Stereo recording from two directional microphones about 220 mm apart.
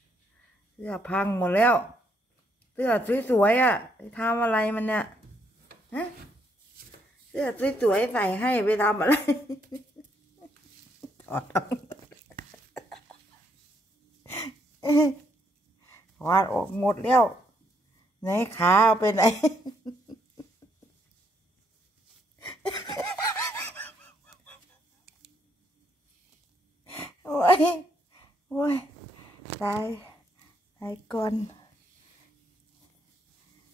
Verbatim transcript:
เสื้อพังหมดแล้วเสื้อสวยๆอ่ะทำอะไรมันเนี่ยฮะเสื้อสวยๆใส่ให้ไปทำอะไรถอดวาดออกหมดแล้วไหนขาไปไหนโอ้ยโอ้ยตายตายก่อน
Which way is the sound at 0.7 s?
5° left (ahead or behind).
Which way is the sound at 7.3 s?
5° left (ahead or behind).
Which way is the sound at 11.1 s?
10° left (ahead or behind).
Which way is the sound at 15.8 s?
10° left (ahead or behind).